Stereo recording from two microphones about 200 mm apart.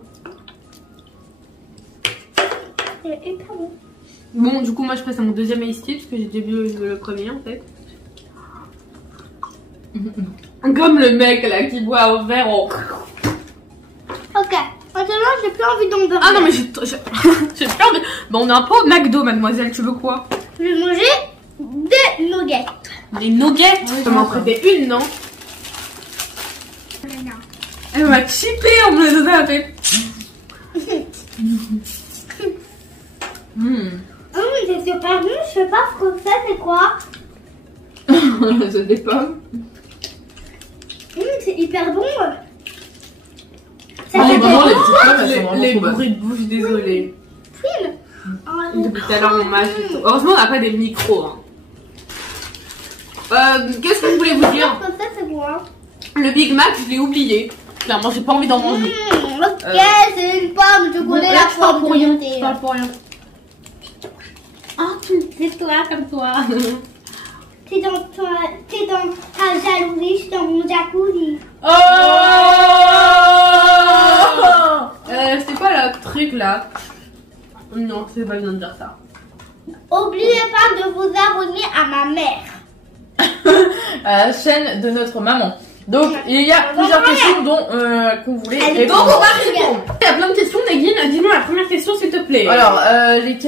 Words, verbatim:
Il est hyper bon. Bon, du coup, moi je passe à mon deuxième iced tea parce que j'ai déjà bu le, le premier en fait. Comme le mec là qui boit au verre. En... Ok, maintenant j'ai plus envie d'en beurre. Ah non, mais j'ai plus envie. Bon, on est un peu au McDo, mademoiselle, tu veux quoi? Je vais manger des nuggets. Des nuggets? Tu peux m'en prêter une, non? Non. Elle m'a chippé en me le donnant à fait. Mmh. Oh, mais c'est super bon, je sais pas ce que c'est, c'est quoi? C'est des pommes. Mmh, c'est hyper bon. Ça oh, fait vraiment, les petites pommes, elles sont vraiment les bruits de bouche, désolé. Oui. Oh, depuis tout à l'heure, on mâche. Heureusement, on n'a pas des micros. Hein. Euh, Qu'est-ce que je voulais vous dire? Ça, c'est quoi? Le Big Mac, je l'ai oublié. Clairement, j'ai pas envie d'en manger. Mmh, ok, euh... c'est une pomme, je connais bon, la pomme pour rien. Je parle pour rien. Oh, c'est toi comme toi. T'es dans, t'es dans ta jalousie, je suis dans mon jacuzzi. Oh, oh euh, c'est pas le truc là. Non, c'est pas bien de dire ça. Oubliez pas de vous abonner à ma mère. À la chaîne de notre maman. Donc il y a plusieurs questions dont euh, qu'on voulait répondre. Donc on va répondre. Il y a plein de questions, Negin. Dis-moi la première question s'il te plaît. Alors euh, les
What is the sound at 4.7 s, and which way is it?
Speech, centre (ahead or behind).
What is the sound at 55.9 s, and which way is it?
A woman's voice, 10° right (ahead or behind).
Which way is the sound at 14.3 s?
5° right (ahead or behind).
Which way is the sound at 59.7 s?
5° left (ahead or behind).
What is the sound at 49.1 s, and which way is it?
A woman's voice, 15° right (ahead or behind).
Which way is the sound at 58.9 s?
5° left (ahead or behind).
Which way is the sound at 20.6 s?
Centre (ahead or behind).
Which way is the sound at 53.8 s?
10° right (ahead or behind).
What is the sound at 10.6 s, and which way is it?
Speech, 5° right (ahead or behind).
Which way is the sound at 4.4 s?
15° right (ahead or behind).